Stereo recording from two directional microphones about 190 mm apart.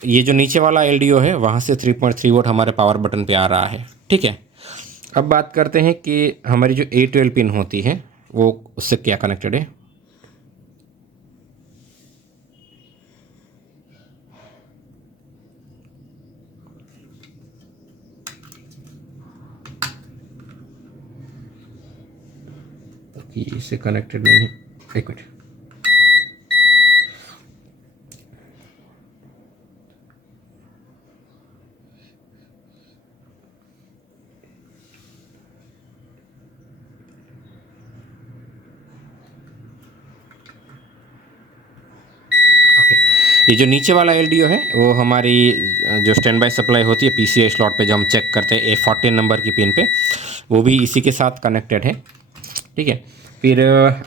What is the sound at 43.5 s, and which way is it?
Speech, 40° right (ahead or behind).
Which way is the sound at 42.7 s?
60° right (ahead or behind).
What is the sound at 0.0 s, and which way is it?
Speech, 45° right (ahead or behind).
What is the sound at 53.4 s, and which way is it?
Speech, 55° right (ahead or behind).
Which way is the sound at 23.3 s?
65° right (ahead or behind).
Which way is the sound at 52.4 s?
50° right (ahead or behind).